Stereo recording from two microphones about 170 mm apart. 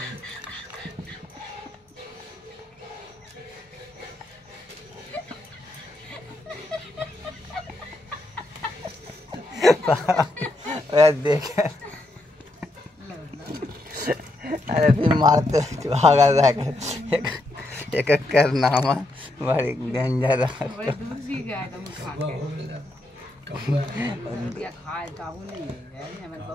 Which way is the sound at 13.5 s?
60° right (ahead or behind).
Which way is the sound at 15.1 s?
20° right (ahead or behind).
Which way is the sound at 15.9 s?
40° right (ahead or behind).